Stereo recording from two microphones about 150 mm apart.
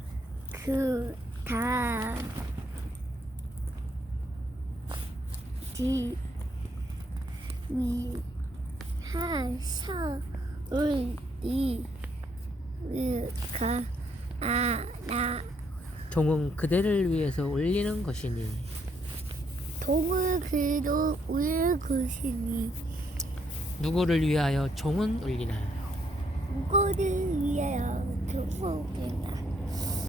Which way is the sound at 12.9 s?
45° right (ahead or behind).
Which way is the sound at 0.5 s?
20° right (ahead or behind).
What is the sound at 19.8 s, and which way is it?
Child singing, 65° right (ahead or behind).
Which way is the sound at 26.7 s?
50° right (ahead or behind).